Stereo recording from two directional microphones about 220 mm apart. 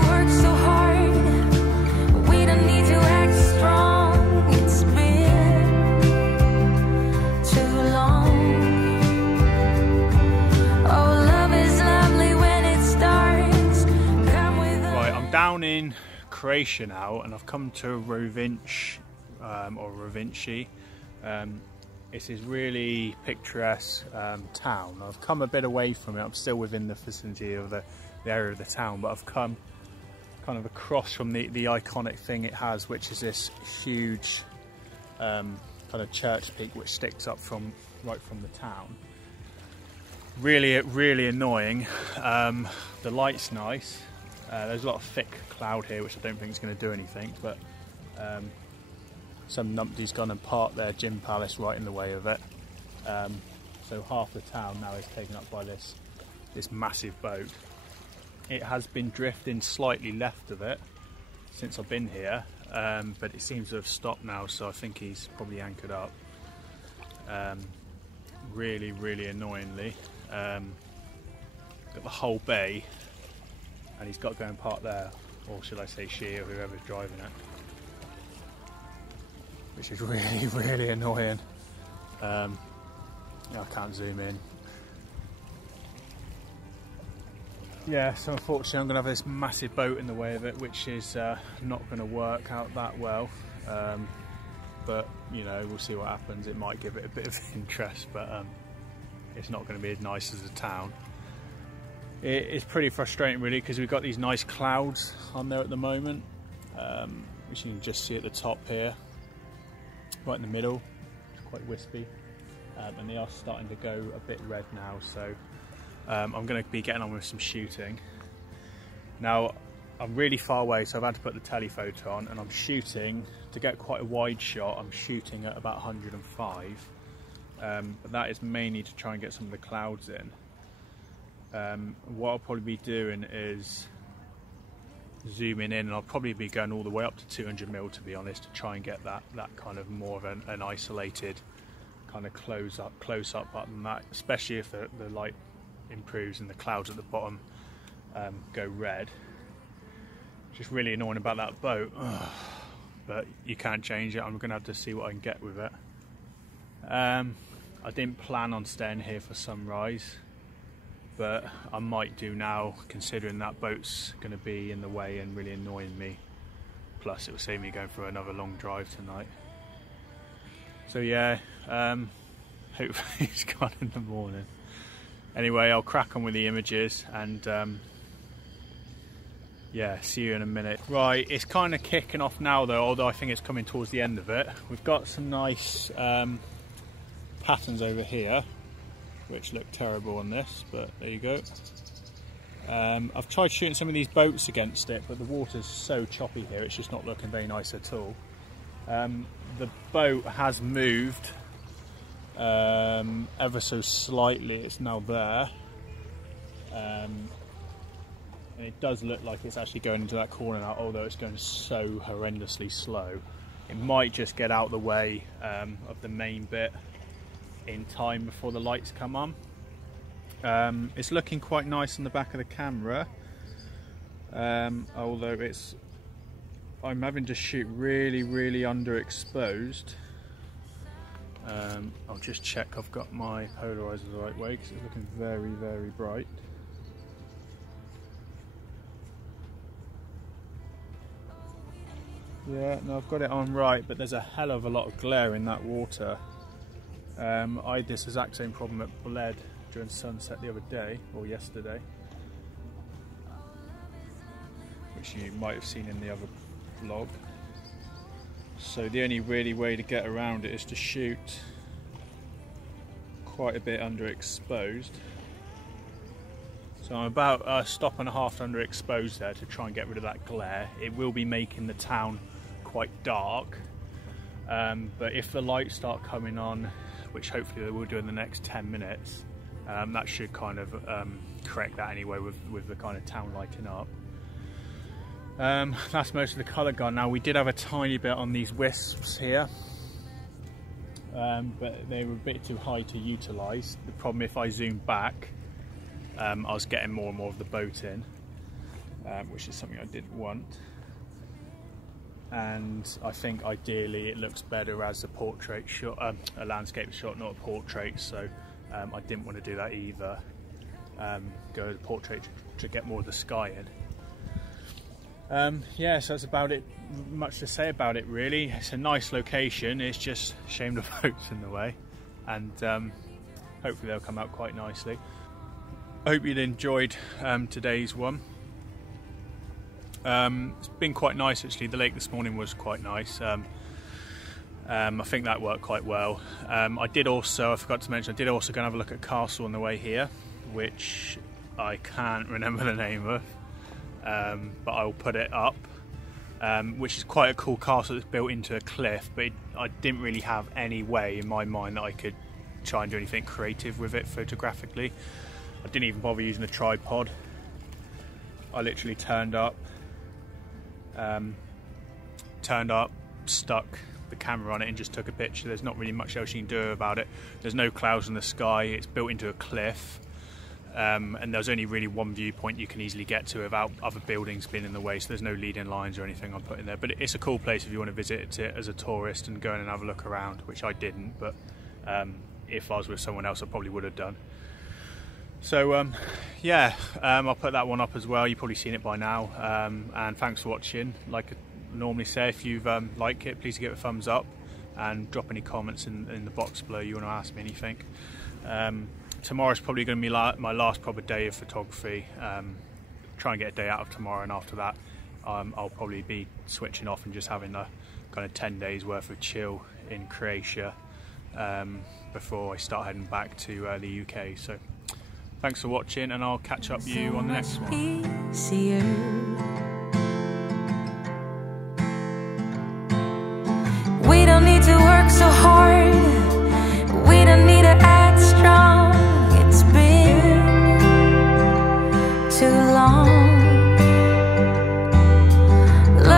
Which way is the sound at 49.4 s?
20° left (ahead or behind).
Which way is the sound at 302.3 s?
15° left (ahead or behind).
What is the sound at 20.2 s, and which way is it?
Speech, centre (ahead or behind).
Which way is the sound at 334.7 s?
Centre (ahead or behind).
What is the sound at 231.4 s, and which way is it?
Speech, 20° right (ahead or behind).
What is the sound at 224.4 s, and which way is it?
Speech, centre (ahead or behind).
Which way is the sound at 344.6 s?
Centre (ahead or behind).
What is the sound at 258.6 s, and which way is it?
Speech, centre (ahead or behind).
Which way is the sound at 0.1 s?
Centre (ahead or behind).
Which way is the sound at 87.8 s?
15° left (ahead or behind).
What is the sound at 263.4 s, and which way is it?
Speech, centre (ahead or behind).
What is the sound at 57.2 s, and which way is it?
Speech, 5° right (ahead or behind).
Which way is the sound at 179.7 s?
5° right (ahead or behind).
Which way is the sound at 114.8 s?
10° left (ahead or behind).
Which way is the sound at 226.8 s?
5° right (ahead or behind).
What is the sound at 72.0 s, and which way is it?
Speech, centre (ahead or behind).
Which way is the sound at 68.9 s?
Centre (ahead or behind).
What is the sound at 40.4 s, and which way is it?
Speech, centre (ahead or behind).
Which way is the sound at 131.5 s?
10° right (ahead or behind).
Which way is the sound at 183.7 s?
5° left (ahead or behind).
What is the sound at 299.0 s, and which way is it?
Speech, centre (ahead or behind).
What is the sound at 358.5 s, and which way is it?
Speech, 10° right (ahead or behind).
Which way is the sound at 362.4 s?
Centre (ahead or behind).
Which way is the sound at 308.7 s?
15° right (ahead or behind).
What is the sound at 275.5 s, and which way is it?
Speech, 5° right (ahead or behind).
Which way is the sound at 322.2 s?
5° left (ahead or behind).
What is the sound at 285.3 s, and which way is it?
Speech, centre (ahead or behind).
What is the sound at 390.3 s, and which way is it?
Speech, 5° right (ahead or behind).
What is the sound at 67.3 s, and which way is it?
Speech, centre (ahead or behind).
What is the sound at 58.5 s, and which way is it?
Speech, 10° right (ahead or behind).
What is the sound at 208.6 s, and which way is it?
Speech, 25° left (ahead or behind).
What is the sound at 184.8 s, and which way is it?
Speech, 10° left (ahead or behind).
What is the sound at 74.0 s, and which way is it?
Speech, 10° right (ahead or behind).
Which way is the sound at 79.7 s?
15° left (ahead or behind).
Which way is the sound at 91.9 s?
15° right (ahead or behind).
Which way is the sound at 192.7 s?
30° left (ahead or behind).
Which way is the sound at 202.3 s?
25° left (ahead or behind).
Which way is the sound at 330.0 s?
Centre (ahead or behind).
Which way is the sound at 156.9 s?
5° right (ahead or behind).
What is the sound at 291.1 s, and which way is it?
Speech, 25° left (ahead or behind).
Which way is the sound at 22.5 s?
5° right (ahead or behind).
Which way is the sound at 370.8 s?
Centre (ahead or behind).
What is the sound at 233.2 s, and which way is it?
Speech, 15° right (ahead or behind).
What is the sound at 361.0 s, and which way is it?
Speech, 10° right (ahead or behind).